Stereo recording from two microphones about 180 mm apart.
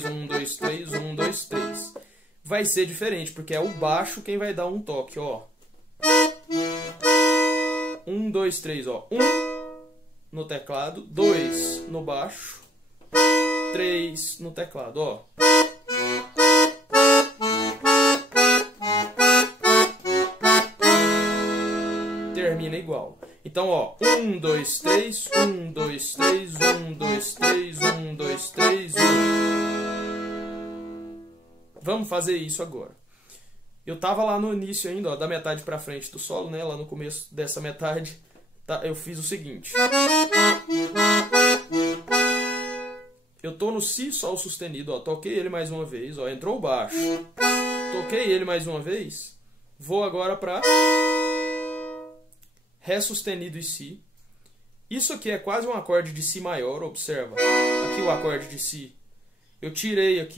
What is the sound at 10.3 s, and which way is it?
Speech, 10° right (ahead or behind).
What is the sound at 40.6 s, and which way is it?
Accordion, 20° left (ahead or behind).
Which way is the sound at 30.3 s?
20° left (ahead or behind).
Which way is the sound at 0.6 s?
5° left (ahead or behind).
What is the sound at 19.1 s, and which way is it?
Accordion, 5° left (ahead or behind).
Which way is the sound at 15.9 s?
20° left (ahead or behind).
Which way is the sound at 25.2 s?
5° left (ahead or behind).